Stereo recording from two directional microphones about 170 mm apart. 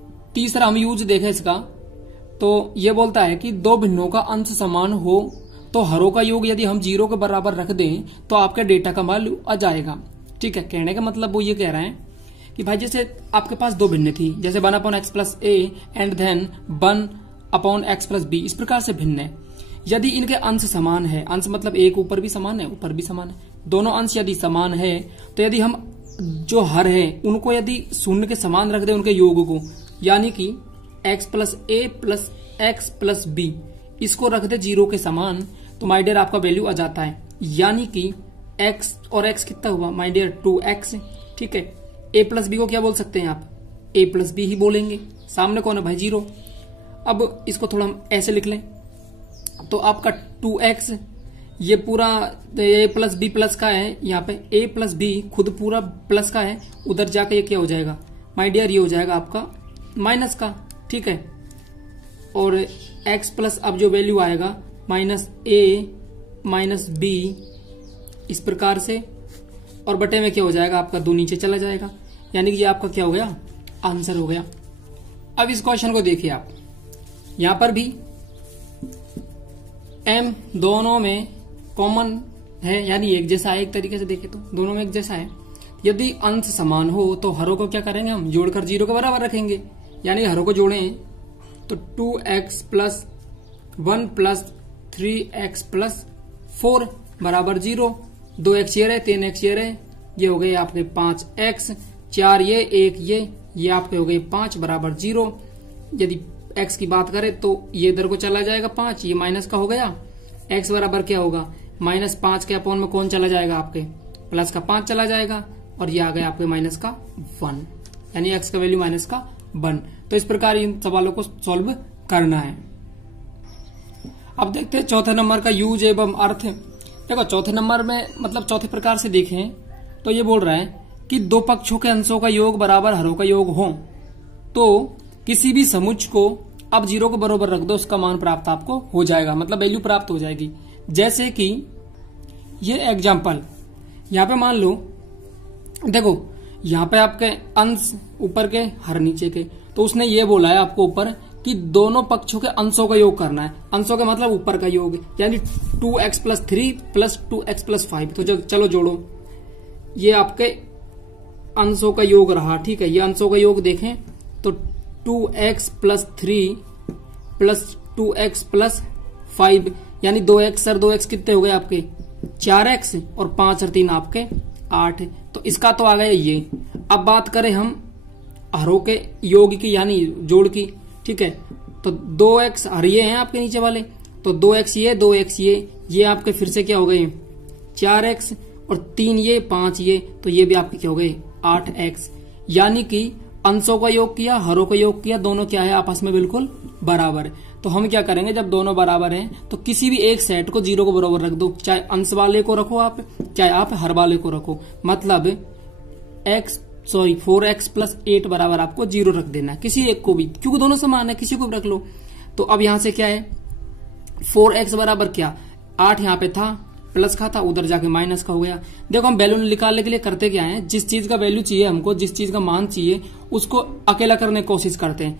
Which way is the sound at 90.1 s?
55° right (ahead or behind).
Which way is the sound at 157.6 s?
45° right (ahead or behind).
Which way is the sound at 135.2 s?
45° right (ahead or behind).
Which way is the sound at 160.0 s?
50° right (ahead or behind).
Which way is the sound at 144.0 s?
50° right (ahead or behind).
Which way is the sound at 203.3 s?
45° right (ahead or behind).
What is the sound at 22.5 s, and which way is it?
Speech, 40° right (ahead or behind).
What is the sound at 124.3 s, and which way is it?
Speech, 40° right (ahead or behind).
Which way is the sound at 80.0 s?
50° right (ahead or behind).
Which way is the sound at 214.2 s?
50° right (ahead or behind).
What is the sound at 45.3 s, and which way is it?
Speech, 50° right (ahead or behind).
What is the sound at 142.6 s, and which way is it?
Speech, 40° right (ahead or behind).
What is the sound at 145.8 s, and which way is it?
A woman's voice, 50° right (ahead or behind).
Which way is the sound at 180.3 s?
50° right (ahead or behind).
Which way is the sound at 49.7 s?
45° right (ahead or behind).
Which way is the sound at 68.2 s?
45° right (ahead or behind).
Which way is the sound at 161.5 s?
50° right (ahead or behind).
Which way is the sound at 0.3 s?
35° right (ahead or behind).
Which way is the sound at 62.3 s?
50° right (ahead or behind).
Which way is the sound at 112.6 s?
55° right (ahead or behind).